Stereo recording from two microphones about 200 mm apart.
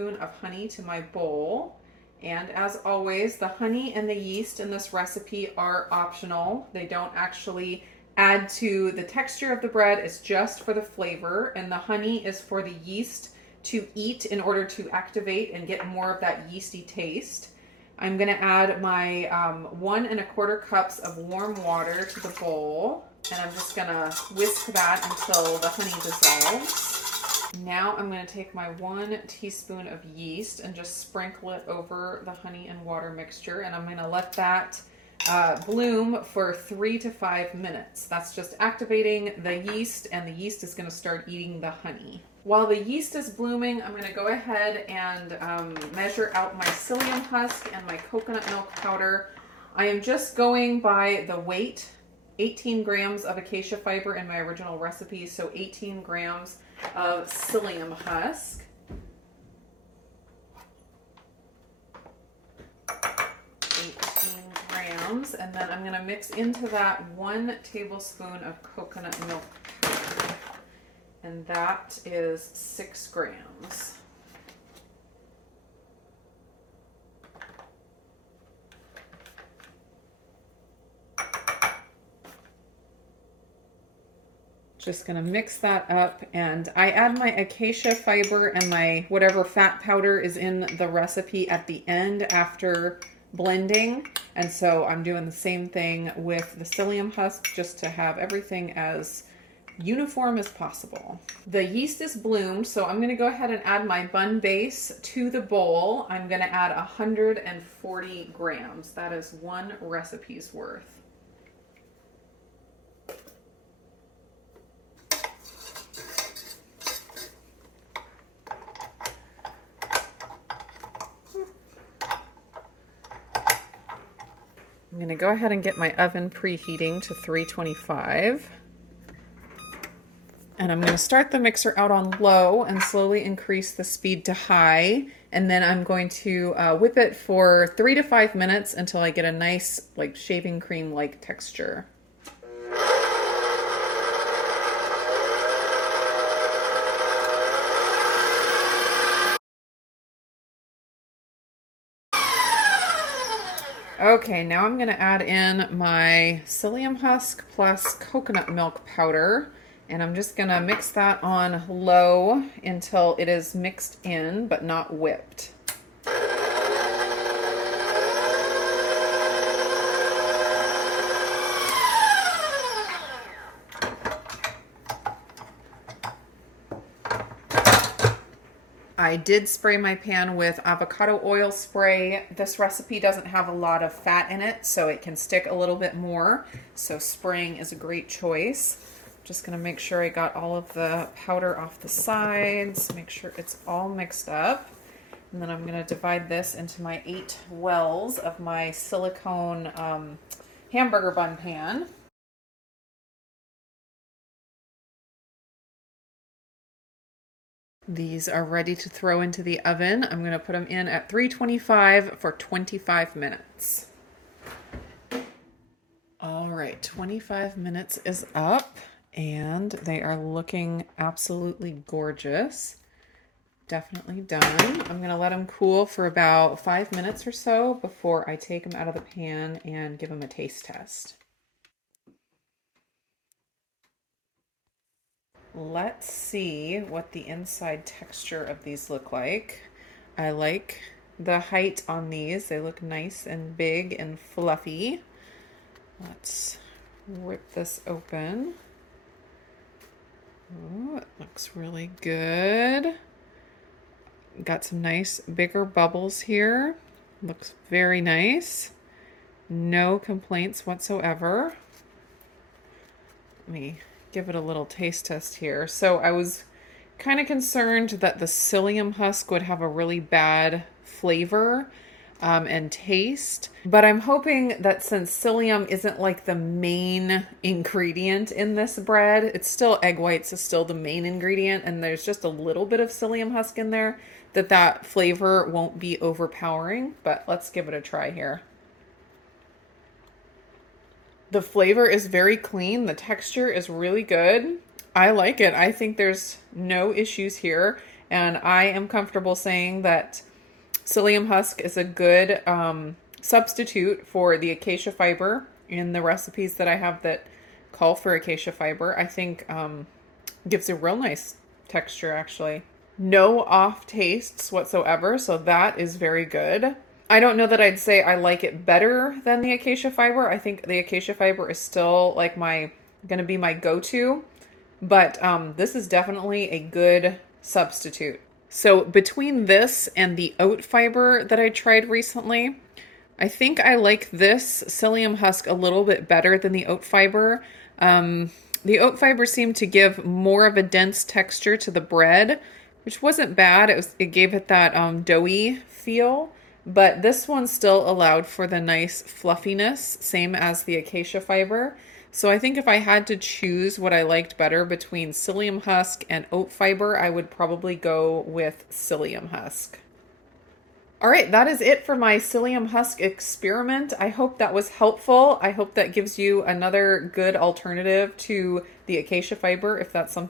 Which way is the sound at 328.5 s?
65° left (ahead or behind).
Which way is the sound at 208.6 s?
90° left.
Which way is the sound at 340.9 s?
70° left (ahead or behind).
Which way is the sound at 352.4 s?
70° left (ahead or behind).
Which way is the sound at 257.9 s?
70° left (ahead or behind).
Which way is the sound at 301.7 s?
30° left (ahead or behind).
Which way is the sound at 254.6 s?
70° left (ahead or behind).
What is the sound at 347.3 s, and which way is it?
A woman's voice, 30° left (ahead or behind).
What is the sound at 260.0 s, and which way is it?
Speech, 70° left (ahead or behind).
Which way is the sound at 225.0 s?
55° left (ahead or behind).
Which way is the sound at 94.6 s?
55° right (ahead or behind).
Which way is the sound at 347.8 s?
70° left (ahead or behind).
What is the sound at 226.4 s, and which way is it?
Speech, 90° left.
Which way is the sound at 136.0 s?
65° left (ahead or behind).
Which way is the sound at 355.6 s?
65° left (ahead or behind).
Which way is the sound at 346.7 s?
35° left (ahead or behind).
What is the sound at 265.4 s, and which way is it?
Speech, 35° left (ahead or behind).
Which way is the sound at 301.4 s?
50° left (ahead or behind).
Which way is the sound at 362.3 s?
35° left (ahead or behind).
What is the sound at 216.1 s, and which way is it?
Speech, 50° left (ahead or behind).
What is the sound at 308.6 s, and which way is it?
Speech, 35° left (ahead or behind).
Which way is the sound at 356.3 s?
30° left (ahead or behind).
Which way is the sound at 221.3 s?
40° left (ahead or behind).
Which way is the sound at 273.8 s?
35° left (ahead or behind).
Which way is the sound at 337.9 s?
55° left (ahead or behind).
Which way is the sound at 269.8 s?
65° left (ahead or behind).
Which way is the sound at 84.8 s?
75° right (ahead or behind).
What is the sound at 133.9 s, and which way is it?
A woman's voice, 90° left.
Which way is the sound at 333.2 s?
70° left (ahead or behind).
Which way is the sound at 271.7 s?
65° left (ahead or behind).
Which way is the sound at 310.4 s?
35° left (ahead or behind).